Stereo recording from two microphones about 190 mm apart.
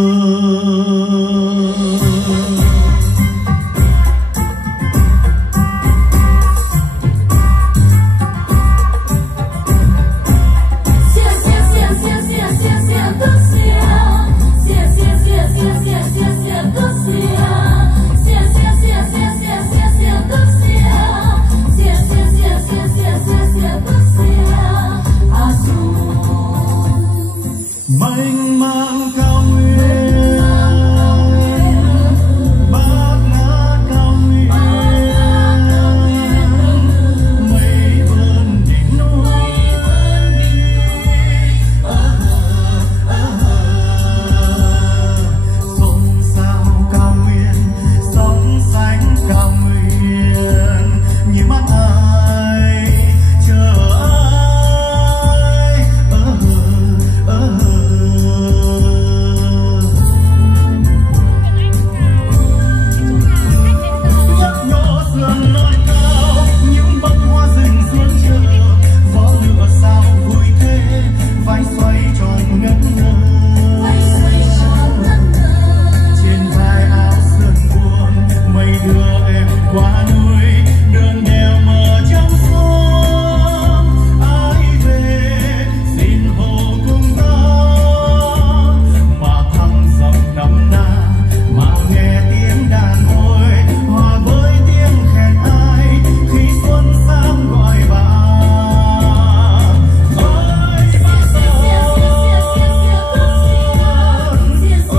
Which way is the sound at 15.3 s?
25° right (ahead or behind).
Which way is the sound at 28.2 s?
25° right (ahead or behind).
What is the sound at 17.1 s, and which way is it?
Music, 10° left (ahead or behind).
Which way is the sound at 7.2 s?
10° left (ahead or behind).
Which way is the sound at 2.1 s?
20° right (ahead or behind).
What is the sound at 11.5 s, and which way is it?
Music, 25° right (ahead or behind).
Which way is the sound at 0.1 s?
25° right (ahead or behind).